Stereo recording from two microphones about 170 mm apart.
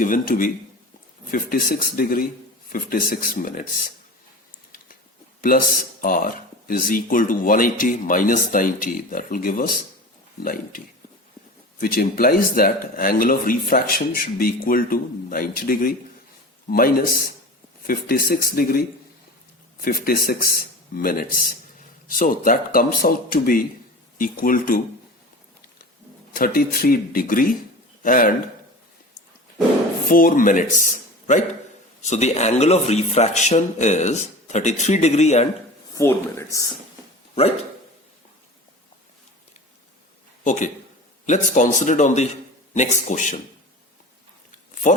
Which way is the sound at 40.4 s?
50° left (ahead or behind).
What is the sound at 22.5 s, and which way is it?
Speech, 55° left (ahead or behind).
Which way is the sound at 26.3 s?
60° left (ahead or behind).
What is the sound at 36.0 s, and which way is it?
Speech, 15° left (ahead or behind).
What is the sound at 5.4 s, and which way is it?
Speech, 55° left (ahead or behind).